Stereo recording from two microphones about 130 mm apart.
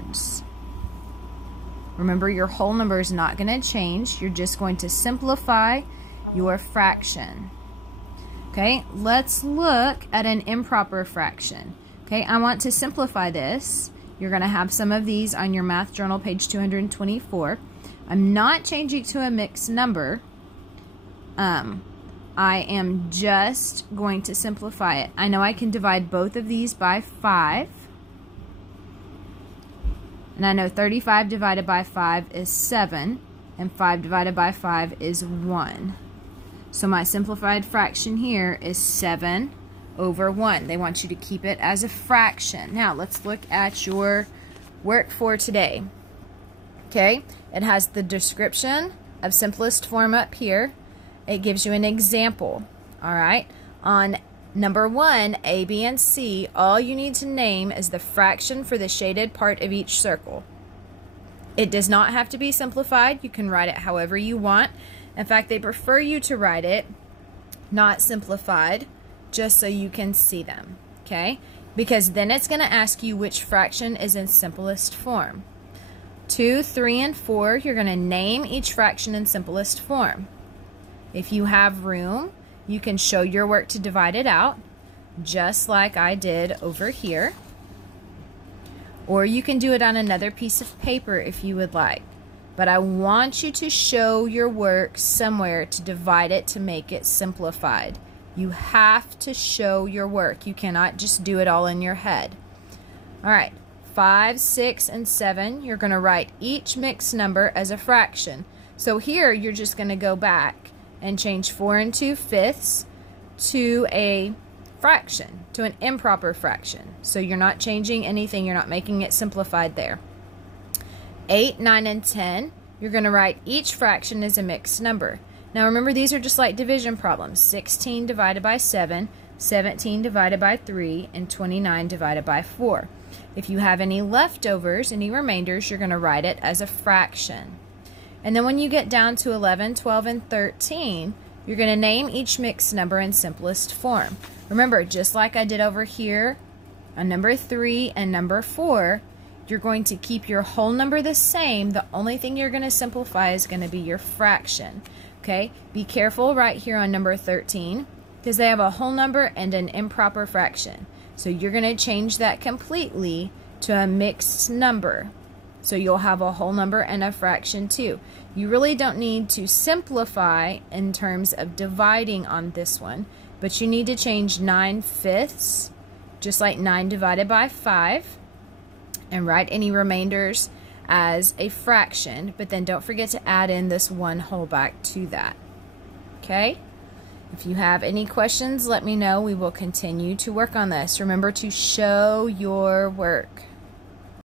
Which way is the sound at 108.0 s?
50° right (ahead or behind).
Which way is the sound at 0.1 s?
25° right (ahead or behind).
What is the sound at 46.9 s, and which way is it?
A woman's voice, 40° right (ahead or behind).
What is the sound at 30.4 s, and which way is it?
A woman's voice, 20° right (ahead or behind).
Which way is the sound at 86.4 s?
55° right (ahead or behind).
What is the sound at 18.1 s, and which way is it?
A woman's voice, 10° right (ahead or behind).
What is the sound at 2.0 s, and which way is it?
A woman's voice, 20° right (ahead or behind).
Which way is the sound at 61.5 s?
50° right (ahead or behind).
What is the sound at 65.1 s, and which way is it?
A woman's voice, 50° right (ahead or behind).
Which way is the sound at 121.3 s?
50° right (ahead or behind).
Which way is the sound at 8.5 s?
25° right (ahead or behind).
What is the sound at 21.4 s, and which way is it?
A woman's voice, 25° right (ahead or behind).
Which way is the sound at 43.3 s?
30° right (ahead or behind).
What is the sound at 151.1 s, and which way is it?
A woman's voice, 55° right (ahead or behind).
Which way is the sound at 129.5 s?
60° right (ahead or behind).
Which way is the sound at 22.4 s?
20° right (ahead or behind).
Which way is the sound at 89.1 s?
55° right (ahead or behind).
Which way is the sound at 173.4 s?
45° right (ahead or behind).